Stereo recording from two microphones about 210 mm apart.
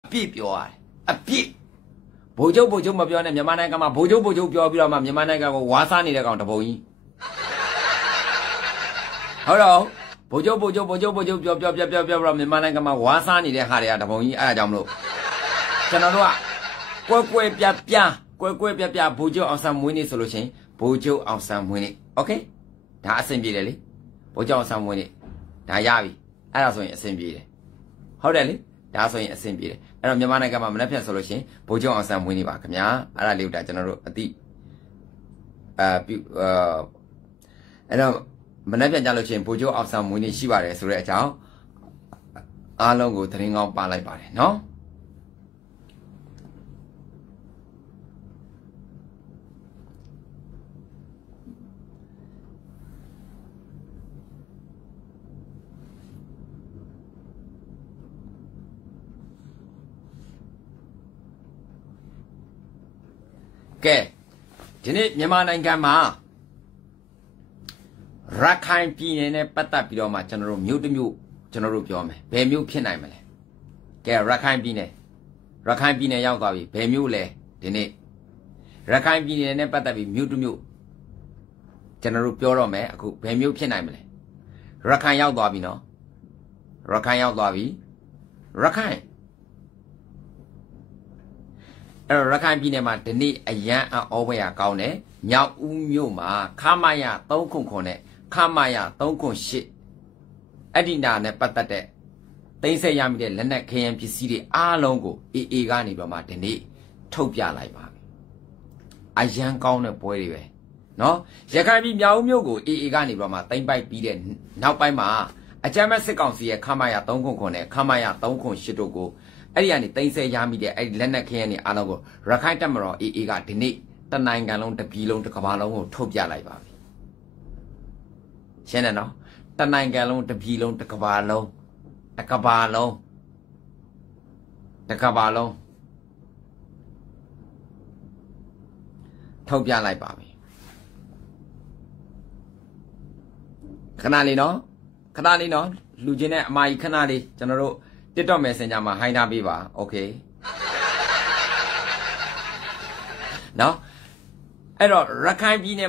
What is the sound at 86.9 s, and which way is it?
Speech, 5° left (ahead or behind).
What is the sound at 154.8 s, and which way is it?
Speech, 5° left (ahead or behind).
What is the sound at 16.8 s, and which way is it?
Snicker, 25° right (ahead or behind).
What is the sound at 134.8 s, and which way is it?
Speech, centre (ahead or behind).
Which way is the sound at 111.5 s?
Centre (ahead or behind).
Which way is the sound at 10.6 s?
5° left (ahead or behind).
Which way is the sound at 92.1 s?
Centre (ahead or behind).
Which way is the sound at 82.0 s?
Centre (ahead or behind).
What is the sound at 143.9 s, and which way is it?
Speech, 5° left (ahead or behind).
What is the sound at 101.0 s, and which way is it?
Speech, 5° left (ahead or behind).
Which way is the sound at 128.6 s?
Centre (ahead or behind).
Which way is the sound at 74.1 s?
Centre (ahead or behind).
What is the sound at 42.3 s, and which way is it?
Speech, 5° left (ahead or behind).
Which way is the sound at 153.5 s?
Centre (ahead or behind).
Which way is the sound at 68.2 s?
5° left (ahead or behind).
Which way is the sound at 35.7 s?
Centre (ahead or behind).